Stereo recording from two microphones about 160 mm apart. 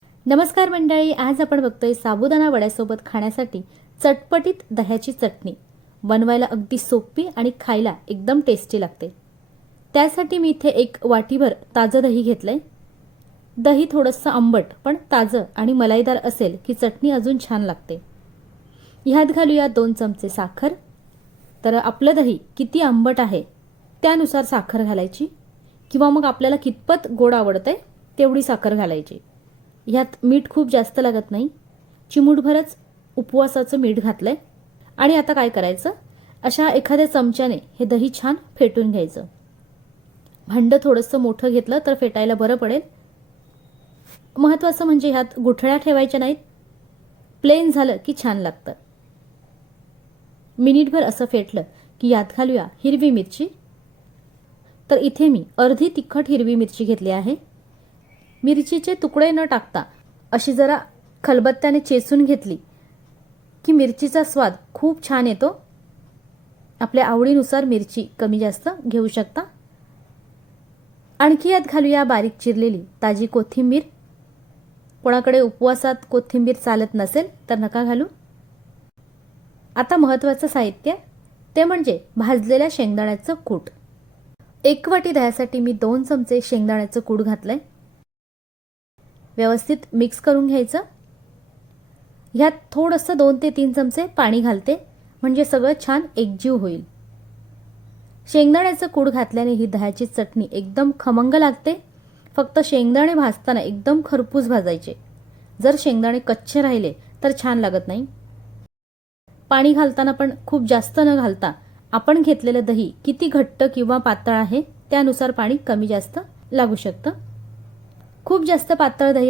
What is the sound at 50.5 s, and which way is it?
A woman's voice, 35° right (ahead or behind).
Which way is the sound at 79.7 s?
25° right (ahead or behind).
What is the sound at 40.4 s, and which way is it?
Speech, 40° right (ahead or behind).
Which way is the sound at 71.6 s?
20° right (ahead or behind).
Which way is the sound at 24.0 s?
40° right (ahead or behind).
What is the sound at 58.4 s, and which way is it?
A woman's voice, 30° right (ahead or behind).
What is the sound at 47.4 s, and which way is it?
Speech, 40° right (ahead or behind).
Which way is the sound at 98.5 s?
25° right (ahead or behind).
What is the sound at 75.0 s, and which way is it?
Speech, 20° right (ahead or behind).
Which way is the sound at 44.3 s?
35° right (ahead or behind).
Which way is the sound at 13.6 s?
35° right (ahead or behind).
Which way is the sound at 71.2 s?
20° right (ahead or behind).